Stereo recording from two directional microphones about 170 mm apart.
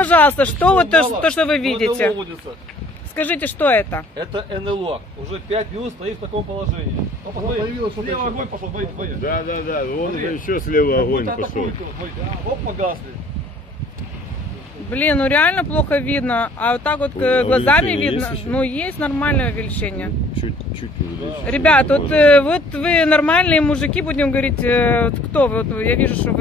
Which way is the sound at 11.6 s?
50° left (ahead or behind).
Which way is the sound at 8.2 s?
50° right (ahead or behind).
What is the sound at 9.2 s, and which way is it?
Speech, 55° left (ahead or behind).